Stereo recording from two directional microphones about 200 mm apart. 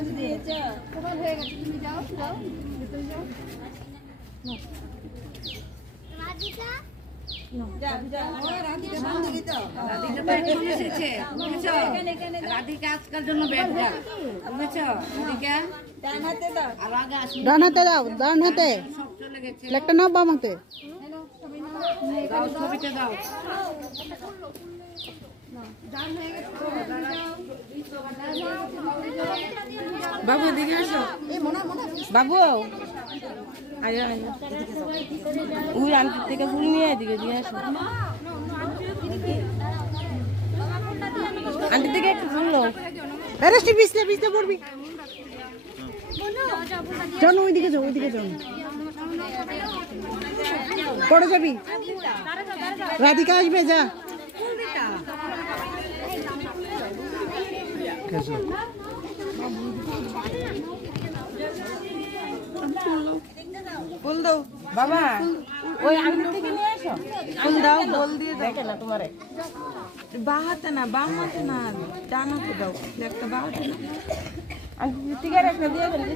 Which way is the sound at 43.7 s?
40° right (ahead or behind).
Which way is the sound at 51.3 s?
30° right (ahead or behind).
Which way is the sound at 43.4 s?
20° right (ahead or behind).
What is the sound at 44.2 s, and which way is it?
Speech, 55° right (ahead or behind).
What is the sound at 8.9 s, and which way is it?
Speech, 20° right (ahead or behind).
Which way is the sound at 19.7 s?
25° right (ahead or behind).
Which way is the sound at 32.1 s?
45° right (ahead or behind).